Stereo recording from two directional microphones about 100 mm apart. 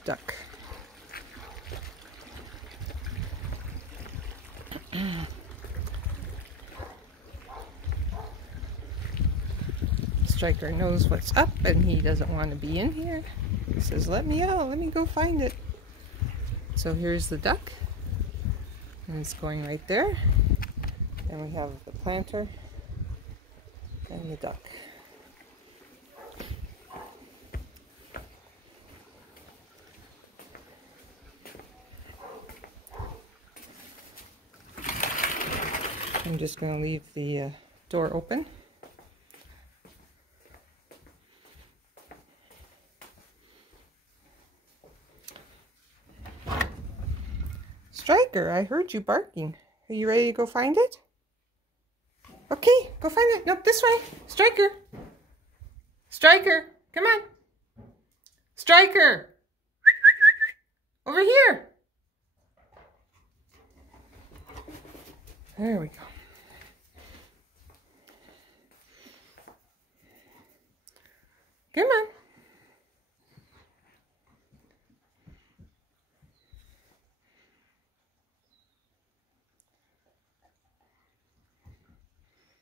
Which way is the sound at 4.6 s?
65° right (ahead or behind).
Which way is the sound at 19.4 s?
45° right (ahead or behind).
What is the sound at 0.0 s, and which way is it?
Speech, 30° right (ahead or behind).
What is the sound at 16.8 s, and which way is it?
Speech, 40° right (ahead or behind).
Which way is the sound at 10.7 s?
40° right (ahead or behind).